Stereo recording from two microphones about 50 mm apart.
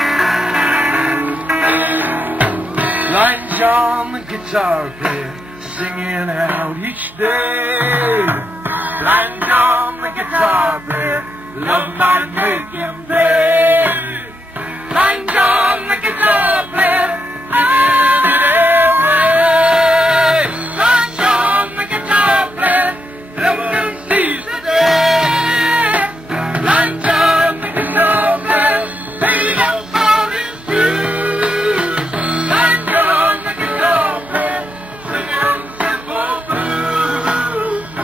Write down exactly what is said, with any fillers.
Light John, the guitar player, singing out each day. Light John, the guitar player, love might make him pay. Light John, the guitar player, living it away. Light John, the guitar player, never sees the day. Light John, the guitar player, paid up all his dues. Light John, the guitar player, singing simple blues.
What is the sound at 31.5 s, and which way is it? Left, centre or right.
Music, centre.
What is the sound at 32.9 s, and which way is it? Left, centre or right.
Music, right.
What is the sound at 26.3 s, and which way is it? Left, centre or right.
Music, centre.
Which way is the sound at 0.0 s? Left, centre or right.
Centre.